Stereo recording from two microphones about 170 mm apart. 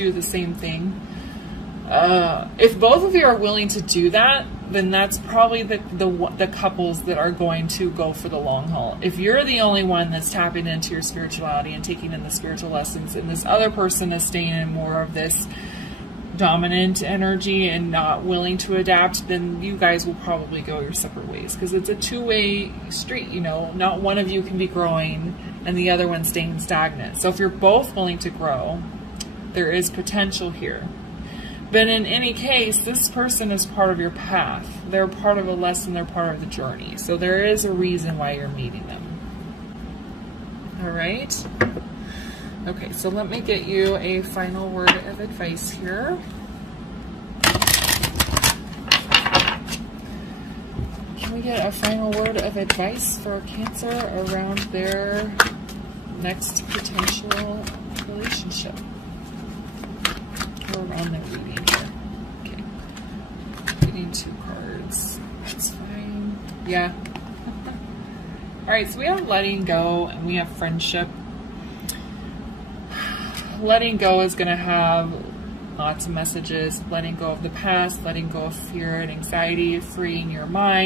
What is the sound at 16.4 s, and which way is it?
A woman's voice, 45° right (ahead or behind).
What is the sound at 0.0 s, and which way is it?
A woman's voice, 55° right (ahead or behind).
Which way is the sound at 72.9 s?
55° right (ahead or behind).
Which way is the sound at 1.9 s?
60° right (ahead or behind).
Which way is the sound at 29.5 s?
60° right (ahead or behind).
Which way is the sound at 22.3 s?
65° right (ahead or behind).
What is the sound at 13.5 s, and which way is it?
A woman's voice, 50° right (ahead or behind).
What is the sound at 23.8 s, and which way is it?
A woman's voice, 40° right (ahead or behind).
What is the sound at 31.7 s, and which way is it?
A woman's voice, 50° right (ahead or behind).